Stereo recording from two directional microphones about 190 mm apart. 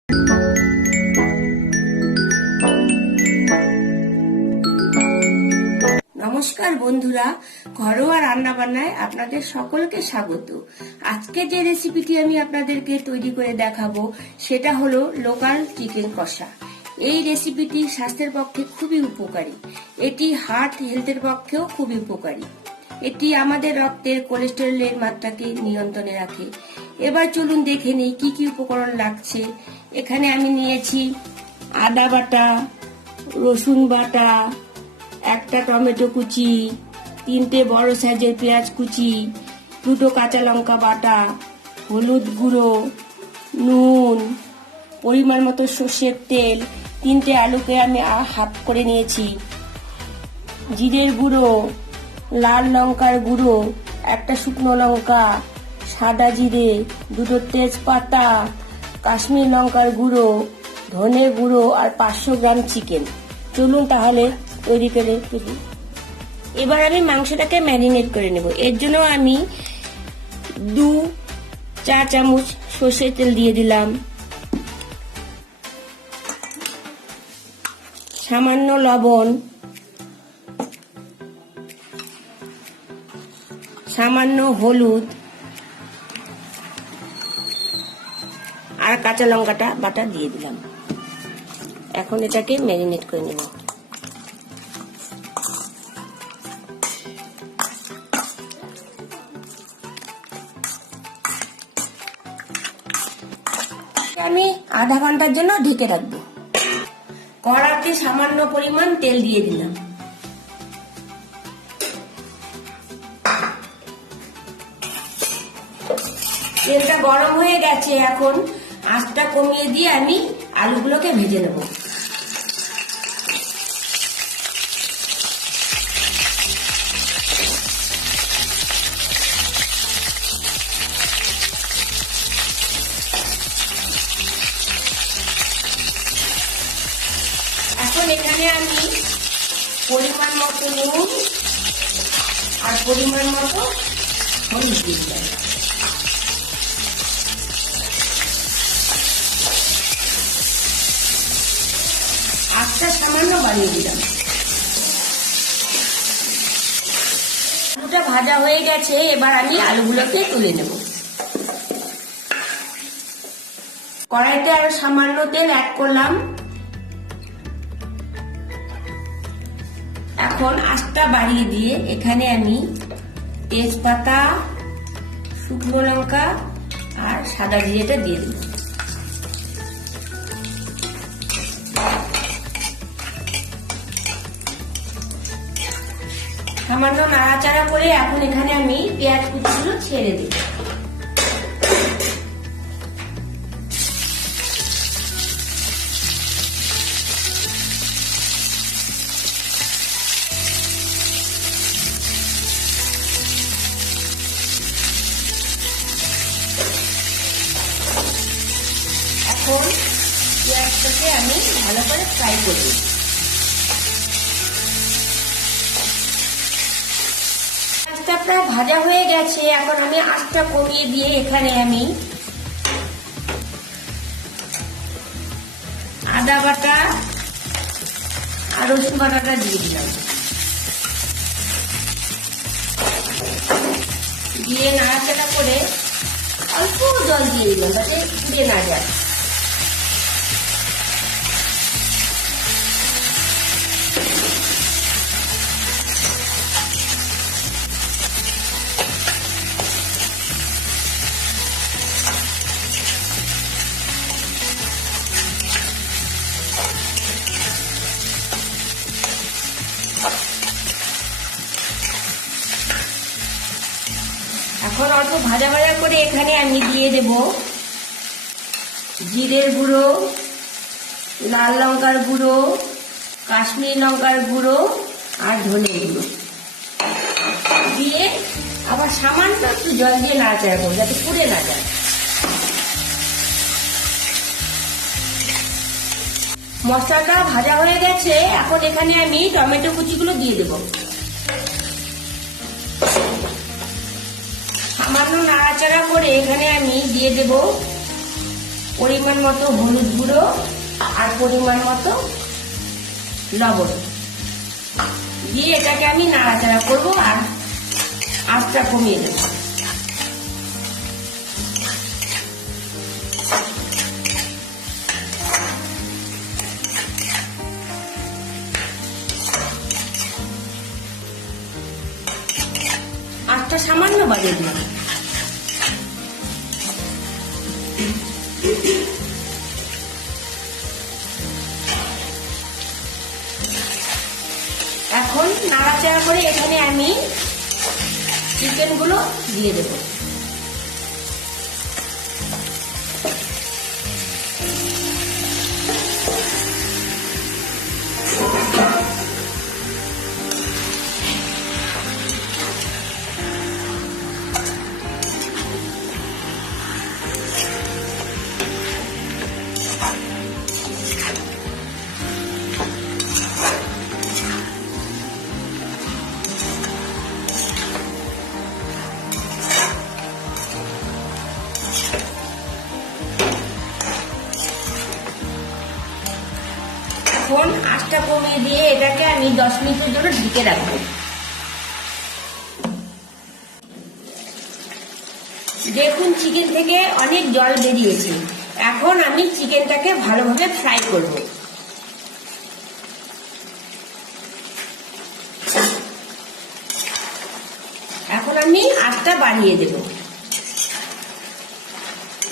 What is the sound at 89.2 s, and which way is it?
A woman's voice, 40° right (ahead or behind).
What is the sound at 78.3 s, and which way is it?
A woman's voice, 45° right (ahead or behind).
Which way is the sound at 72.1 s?
35° right (ahead or behind).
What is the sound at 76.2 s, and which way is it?
Music, centre (ahead or behind).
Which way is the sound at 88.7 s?
45° right (ahead or behind).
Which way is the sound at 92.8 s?
30° right (ahead or behind).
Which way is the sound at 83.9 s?
45° right (ahead or behind).